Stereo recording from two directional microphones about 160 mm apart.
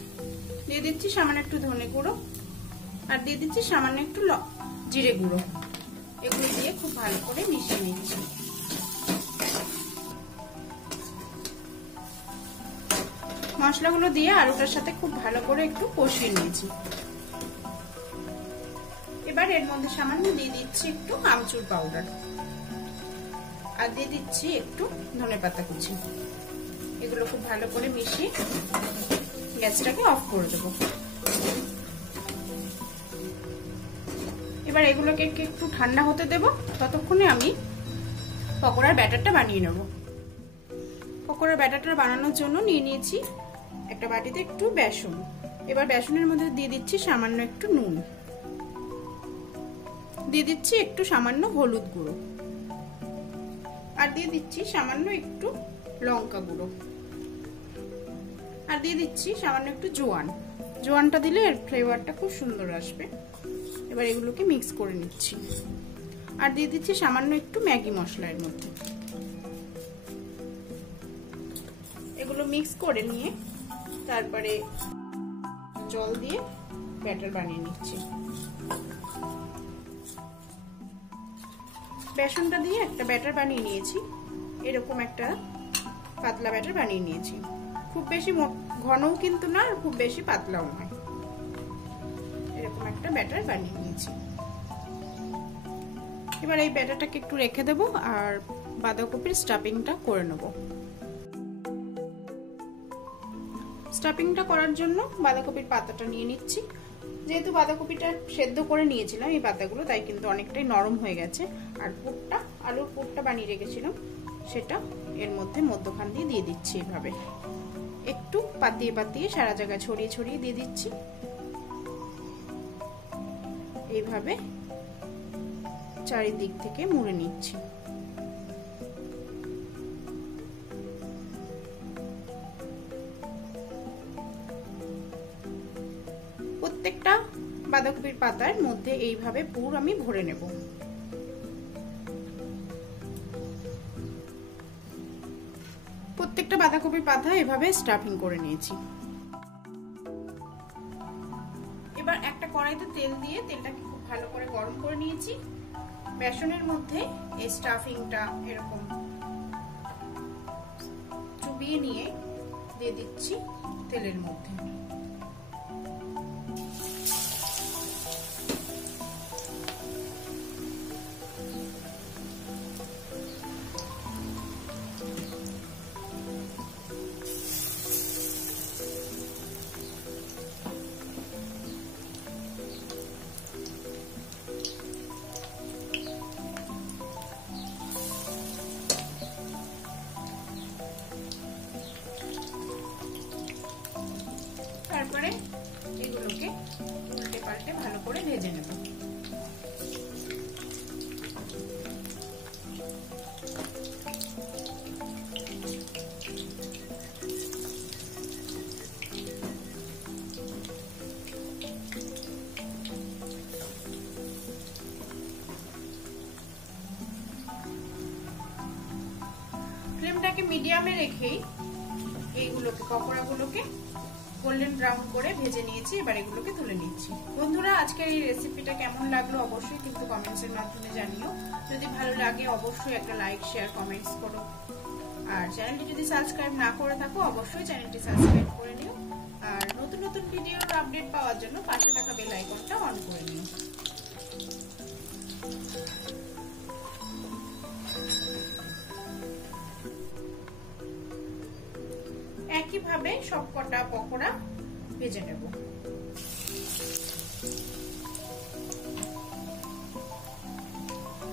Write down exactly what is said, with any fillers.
দিয়ে দিচ্ছি সামান্য একটু ধনে গুঁড়ো আর দিয়ে দিচ্ছি সামান্য একটু জিরে গুঁড়ো। এগুলো দিয়ে খুব ভালো করে মিশিয়ে নিচ্ছি। মশলাগুলো দিয়ে আলুটার সাথে খুব ভালো করে একটু কষিয়ে নিয়েছি। এবার এর মধ্যে সামান্য দিয়ে দিচ্ছি একটু আমচুর পাউডার আর দিয়ে দিচ্ছি একটু ধনেপাতা কুচি। এগুলো খুব ভালো করে মিশিয়ে গ্যাসটাকে অফ করে দেবো। এবার এগুলোকে একটু ঠান্ডা হতে দেব, ততক্ষণে আমি পকোড়ার ব্যাটারটা বানিয়ে নেব। পকোড়ার ব্যাটারটা বানানোর জন্য নিয়ে নিয়েছি একটা বাটিতে একটু বেসন। এবার বেসনের মধ্যে দিয়ে দিচ্ছি সামান্য একটু নুন, দিয়ে দিচ্ছি একটু সামান্য হলুদ গুঁড়ো আর দিয়ে দিচ্ছি সামান্য একটু লঙ্কা গুঁড়ো আর দিয়ে দিচ্ছি সামান্য একটু জোয়ান। জোয়ানটা দিলে এর ফ্লেভারটা খুব সুন্দর আসবে। এবার এগুলোকে মিক্স করে নিচ্ছি আর দিয়ে দিচ্ছি সামান্য একটু ম্যাগি মশলা এর মধ্যে। এগুলো মিক্স করে নিয়ে তারপরে জল দিয়ে ব্যাটার বানিয়ে নিচ্ছি। বেসনটা দিয়ে একটা ব্যাটার বানিয়ে নিয়েছি, এরকম একটা পাতলা ব্যাটার বানিয়ে নিয়েছি। খুব বেশি ঘনও কিন্তু না আর খুব বেশি পাতলাও নয়, এরকম একটা ব্যাটার বানিয়ে নিয়েছি। এবার এই ব্যাটারটাকে একটু রেখে দেবো আর বাঁধাকপির স্টাফিংটা করে নেব। স্টাফিংটা করার জন্য বাঁধাকপির পাতাটা নিয়ে নিচ্ছি। যেহেতু বাঁধাকপিটা সেদ্ধ করে নিয়েছিলাম এই পাতাগুলো, তাই কিন্তু অনেকটাই নরম হয়ে গেছে। আর পুরটা আলুর পুরটা বানিয়ে রেখেছিলাম সেটা এর মধ্যে মধ্যখান দিয়ে দিয়ে দিচ্ছি। এভাবে একটু পাতিয়ে পাতিয়ে সারা জায়গায় ছড়িয়ে ছড়িয়ে দিয়ে দিচ্ছি। এইভাবে চারিদিক থেকে মুড়ে নিচ্ছি। প্রত্যেকটা বাঁধাকপির পাতার মধ্যে এইভাবে পুর আমি ভরে নেব। প্রত্যেকটা বাঁধাকপির পাতা এভাবে স্টাফিং করে নিয়েছি। এবার একটা কড়াইতে তেল দিয়ে তেলটাকে খুব ভালো করে গরম করে নিয়েছি। বেসনের মধ্যে এই স্টাফিংটা এরকম চুবিয়ে নিয়ে দিয়ে দিচ্ছি তেলের মধ্যে। তারপরে এগুলোকে উল্টে পাল্টে ভালো করে ভেজে নেব। ফ্লেমটাকে মিডিয়ামে রেখেই এইগুলোকে পকোড়াগুলোকে গোল্ডেন ব্রাউন করে ভেজে নিয়েছি। এবার এগুলোকে তুলে নিচ্ছি। বন্ধুরা, আজকের এই রেসিপিটা কেমন লাগলো অবশ্যই কিন্তু কমেন্টসের মাধ্যমে জানিও। যদি ভালো লাগে অবশ্যই একটা লাইক শেয়ার কমেন্টস করো। আর চ্যানেলটি যদি সাবস্ক্রাইব না করে থাকো অবশ্যই চ্যানেলটি সাবস্ক্রাইব করে নিও। আর নতুন নতুন ভিডিওর আপডেট পাওয়ার জন্য পাশে থাকা বেল আইকনটা অন করে নিও। একইভাবে সবকটা পকোড়া ভেজে নেব।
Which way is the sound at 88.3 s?
60° left (ahead or behind).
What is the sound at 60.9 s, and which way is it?
A woman's voice, 85° left.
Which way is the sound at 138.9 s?
70° left (ahead or behind).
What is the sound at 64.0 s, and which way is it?
A woman's voice, 70° left (ahead or behind).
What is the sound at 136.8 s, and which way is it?
Music, 70° left (ahead or behind).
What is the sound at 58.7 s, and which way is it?
A woman's voice, 80° left.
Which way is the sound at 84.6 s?
70° left (ahead or behind).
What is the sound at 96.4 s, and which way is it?
A woman's voice, 70° left (ahead or behind).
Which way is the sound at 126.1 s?
70° left (ahead or behind).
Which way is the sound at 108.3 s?
60° left (ahead or behind).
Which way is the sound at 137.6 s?
70° left (ahead or behind).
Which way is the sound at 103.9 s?
70° left (ahead or behind).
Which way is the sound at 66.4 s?
90° left.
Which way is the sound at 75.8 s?
45° left (ahead or behind).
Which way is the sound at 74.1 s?
50° left (ahead or behind).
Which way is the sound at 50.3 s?
85° left.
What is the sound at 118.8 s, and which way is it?
A woman's voice, 70° left (ahead or behind).